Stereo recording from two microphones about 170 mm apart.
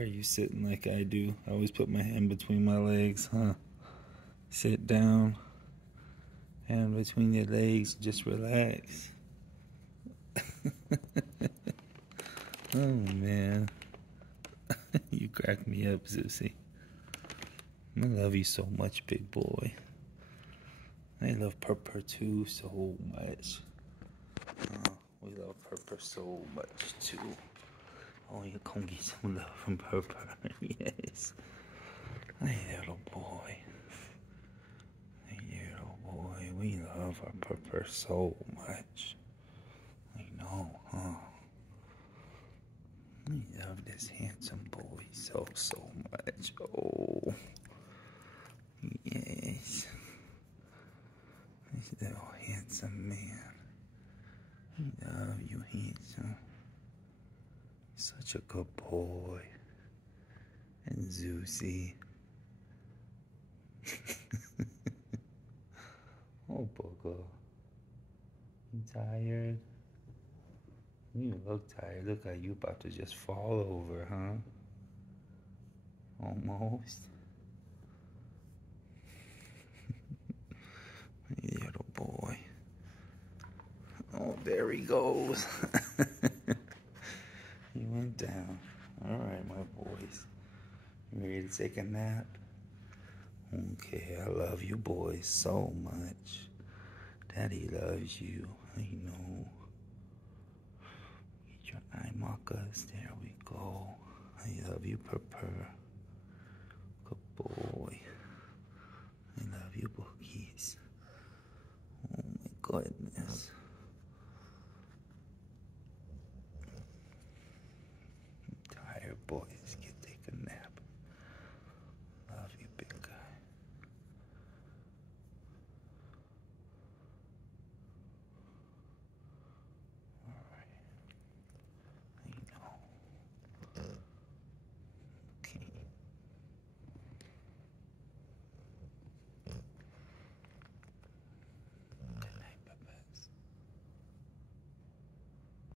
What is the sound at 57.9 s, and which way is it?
Speech, 15° left (ahead or behind).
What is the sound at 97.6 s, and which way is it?
Speech, 5° right (ahead or behind).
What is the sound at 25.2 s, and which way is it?
Speech, 15° right (ahead or behind).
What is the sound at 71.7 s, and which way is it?
Speech, centre (ahead or behind).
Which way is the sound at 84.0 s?
Centre (ahead or behind).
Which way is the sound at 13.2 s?
70° right (ahead or behind).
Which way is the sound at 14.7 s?
75° right (ahead or behind).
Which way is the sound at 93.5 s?
Centre (ahead or behind).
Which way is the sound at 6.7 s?
35° right (ahead or behind).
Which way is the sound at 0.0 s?
45° right (ahead or behind).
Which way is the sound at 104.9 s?
5° right (ahead or behind).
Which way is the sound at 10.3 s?
75° right (ahead or behind).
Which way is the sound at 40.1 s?
10° right (ahead or behind).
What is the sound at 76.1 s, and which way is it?
Speech, centre (ahead or behind).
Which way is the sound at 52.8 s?
10° left (ahead or behind).